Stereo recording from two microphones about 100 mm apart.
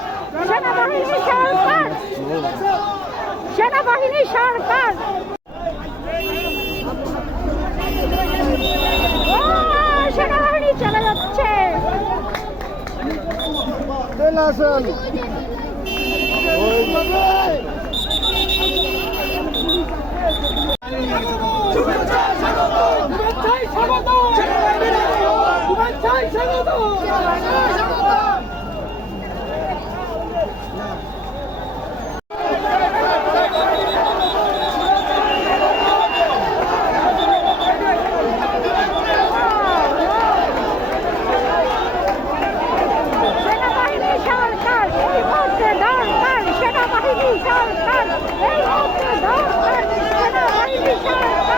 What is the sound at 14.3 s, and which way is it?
Speech, 30° right (ahead or behind).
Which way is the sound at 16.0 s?
10° right (ahead or behind).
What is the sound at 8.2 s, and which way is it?
Vehicle, 15° right (ahead or behind).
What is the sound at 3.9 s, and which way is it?
Speech, 10° right (ahead or behind).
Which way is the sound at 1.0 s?
15° left (ahead or behind).